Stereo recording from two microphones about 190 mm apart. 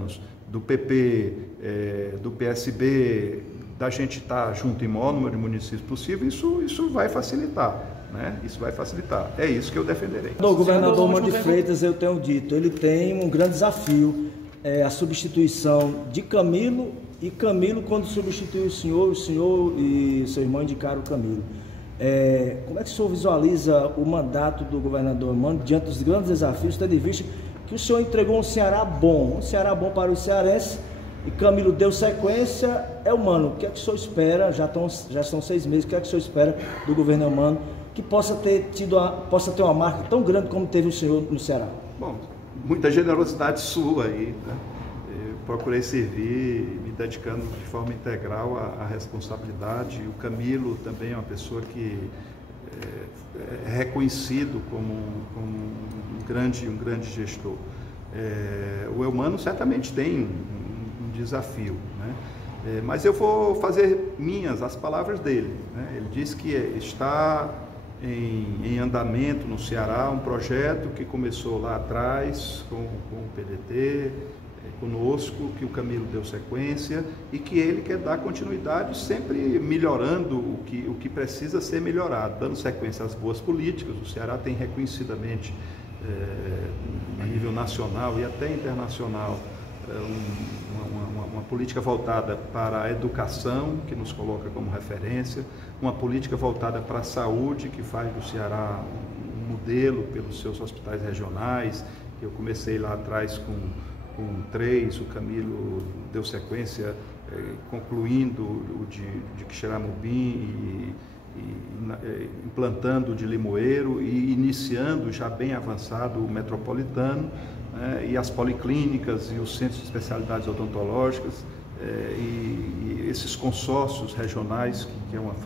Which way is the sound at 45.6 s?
5° right (ahead or behind).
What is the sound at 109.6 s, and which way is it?
A man's voice, centre (ahead or behind).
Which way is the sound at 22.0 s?
30° left (ahead or behind).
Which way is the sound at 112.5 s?
Centre (ahead or behind).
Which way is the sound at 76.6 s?
5° right (ahead or behind).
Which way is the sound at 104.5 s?
Centre (ahead or behind).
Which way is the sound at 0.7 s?
Centre (ahead or behind).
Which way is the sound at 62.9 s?
Centre (ahead or behind).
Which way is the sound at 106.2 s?
Centre (ahead or behind).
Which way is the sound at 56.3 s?
Centre (ahead or behind).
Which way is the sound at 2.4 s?
Centre (ahead or behind).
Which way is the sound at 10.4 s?
35° left (ahead or behind).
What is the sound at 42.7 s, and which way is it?
A man's voice, 5° left (ahead or behind).